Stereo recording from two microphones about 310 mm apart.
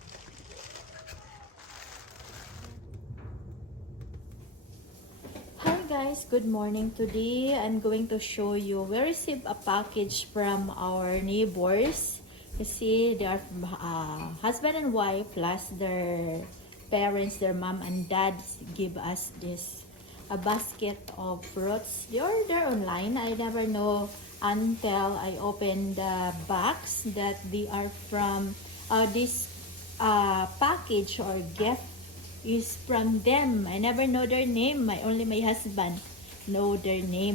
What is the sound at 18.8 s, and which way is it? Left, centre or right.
Speech, centre.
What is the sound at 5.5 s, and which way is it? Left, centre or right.
A woman's voice, centre.